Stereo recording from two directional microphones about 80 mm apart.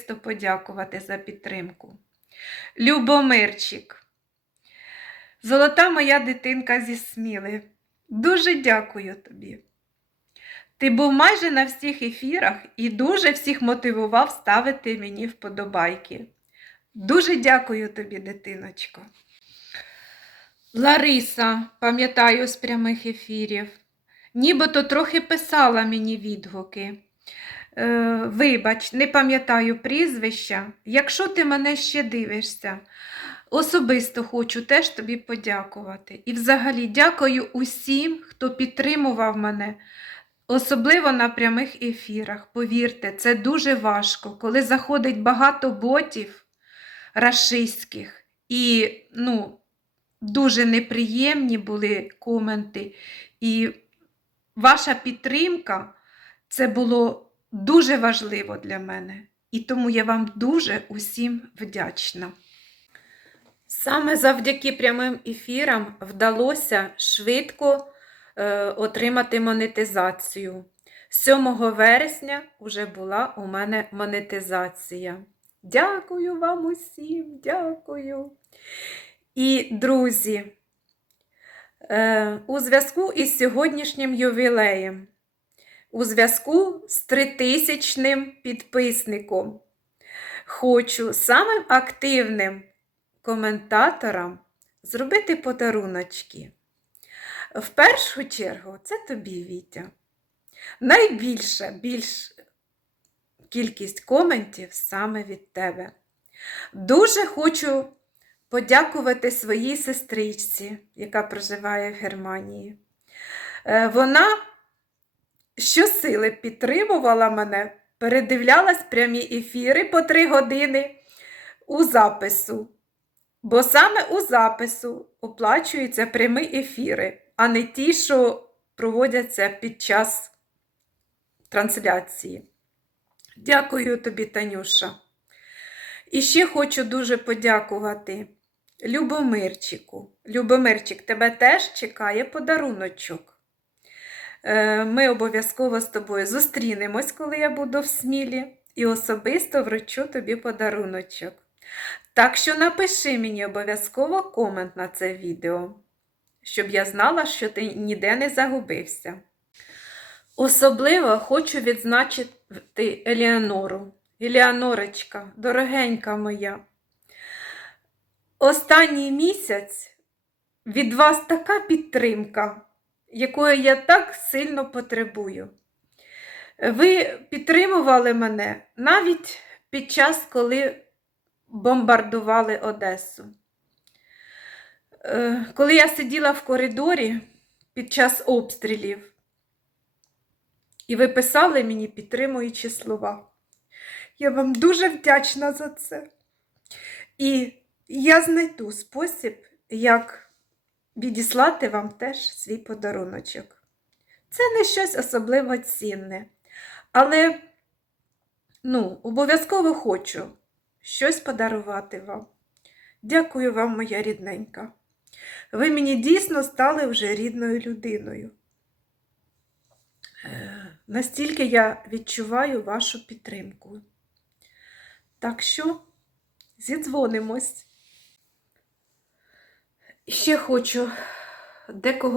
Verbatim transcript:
подякувати за підтримку. Любомирчик. Золота моя дитинка зі Сміли. Дуже дякую тобі. Ти був майже на всіх ефірах і дуже всіх мотивував ставити мені вподобайки. Дуже дякую тобі, дитиночко. Лариса, пам'ятаю з прямих ефірів, нібито трохи писала мені відгуки. Е, вибач, не пам'ятаю прізвища. Якщо ти мене ще дивишся, особисто хочу теж тобі подякувати. І взагалі дякую усім, хто підтримував мене, особливо на прямих ефірах. Повірте, це дуже важко, коли заходить багато ботів рашистських і, ну, дуже неприємні були коменти. І ваша підтримка, це було дуже важливо для мене. І тому я вам дуже усім вдячна. Саме завдяки прямим ефірам вдалося швидко е, отримати монетизацію. сьомого вересня вже була у мене монетизація. Дякую вам усім, дякую. І, друзі, е, у зв'язку із сьогоднішнім ювілеєм, у зв'язку з тритисячним підписником, хочу самим активним коментаторам зробити подаруночки. В першу чергу це тобі, Вітя. Найбільша, більш кількість коментів саме від тебе. Дуже хочу подякувати своїй сестричці, яка проживає в Германії. Вона щосили підтримувала мене, передивлялась прямі ефіри по три години у запису. Бо саме у запису оплачуються прямі ефіри, а не ті, що проводяться під час трансляції. Дякую тобі, Танюша. І ще хочу дуже подякувати Любомирчику. Любомирчик, тебе теж чекає подаруночок. Ми обов'язково з тобою зустрінемось, коли я буду в Смілі, і особисто вручу тобі подаруночок. Так що напиши мені обов'язково комент на це відео, щоб я знала, що ти ніде не загубився. Особливо хочу відзначити Еліонору. Еліонорочка, дорогенька моя, останній місяць від вас така підтримка, якої я так сильно потребую. Ви підтримували мене навіть під час, коли бомбардували Одесу. Коли я сиділа в коридорі під час обстрілів, і ви писали мені підтримуючі слова. Я вам дуже вдячна за це. І я знайду спосіб, як відіслати вам теж свій подаруночок. Це не щось особливо цінне, але, ну, обов'язково хочу щось подарувати вам. Дякую вам, моя рідненька. Ви мені дійсно стали вже рідною людиною. Настільки я відчуваю вашу підтримку. Так що зідзвонимось. Ще хочу декого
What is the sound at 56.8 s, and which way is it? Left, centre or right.
Speech, left.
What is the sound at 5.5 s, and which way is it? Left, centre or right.
A woman's voice, left.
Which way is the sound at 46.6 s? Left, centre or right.
Left.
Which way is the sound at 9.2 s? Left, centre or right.
Left.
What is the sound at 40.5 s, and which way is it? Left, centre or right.
Speech, left.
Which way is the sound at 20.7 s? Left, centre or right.
Left.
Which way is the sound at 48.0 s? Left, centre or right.
Left.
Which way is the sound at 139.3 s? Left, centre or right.
Left.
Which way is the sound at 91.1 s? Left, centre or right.
Left.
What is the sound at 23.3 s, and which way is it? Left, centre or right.
A woman's voice, left.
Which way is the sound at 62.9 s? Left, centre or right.
Centre.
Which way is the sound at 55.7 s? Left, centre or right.
Left.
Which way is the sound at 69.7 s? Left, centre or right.
Left.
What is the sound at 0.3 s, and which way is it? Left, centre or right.
Speech, left.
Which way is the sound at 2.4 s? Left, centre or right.
Left.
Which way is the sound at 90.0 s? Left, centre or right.
Left.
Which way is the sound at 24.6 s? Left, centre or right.
Left.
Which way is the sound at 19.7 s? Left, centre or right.
Left.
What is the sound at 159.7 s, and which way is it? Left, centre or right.
Speech, left.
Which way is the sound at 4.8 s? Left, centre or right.
Left.